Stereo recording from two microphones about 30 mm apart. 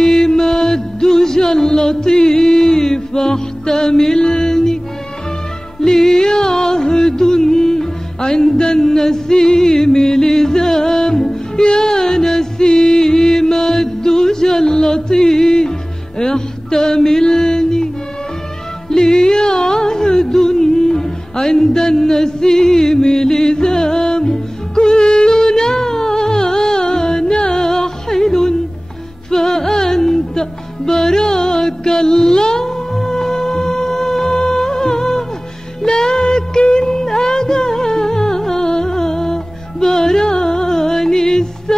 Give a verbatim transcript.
ما الدجى اللطيف احتملني، لي عهد عند النسيم لزام، يا نسيم الدجى اللطيف احتملني، لي عهد عند النسيم لزام، كلنا ناحل فأنت بارك الله، لكن أنا براني السماء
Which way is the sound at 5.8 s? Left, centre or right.
Centre.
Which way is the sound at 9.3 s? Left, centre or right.
Left.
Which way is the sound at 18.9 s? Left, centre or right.
Centre.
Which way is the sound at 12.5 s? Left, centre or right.
Left.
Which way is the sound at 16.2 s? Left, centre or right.
Left.